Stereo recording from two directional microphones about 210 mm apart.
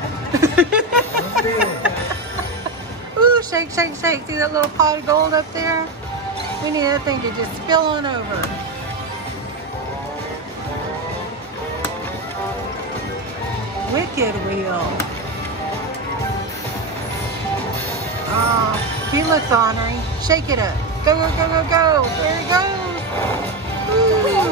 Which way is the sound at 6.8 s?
20° right (ahead or behind).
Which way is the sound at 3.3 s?
15° right (ahead or behind).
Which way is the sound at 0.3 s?
10° right (ahead or behind).